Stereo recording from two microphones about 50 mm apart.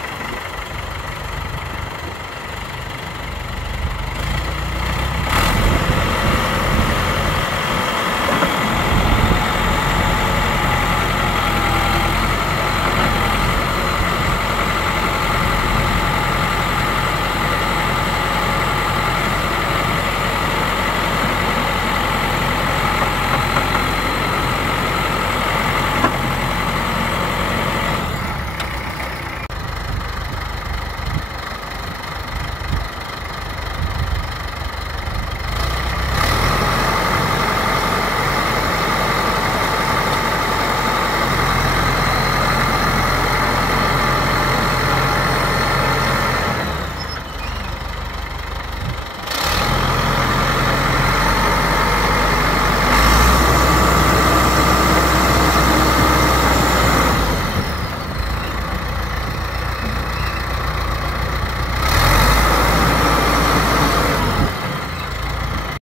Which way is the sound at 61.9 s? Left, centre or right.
Centre.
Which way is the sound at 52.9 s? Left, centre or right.
Right.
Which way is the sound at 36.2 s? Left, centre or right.
Right.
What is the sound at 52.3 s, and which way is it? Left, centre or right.
Vehicle, right.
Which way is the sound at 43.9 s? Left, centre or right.
Right.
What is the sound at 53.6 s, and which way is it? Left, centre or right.
Vehicle, right.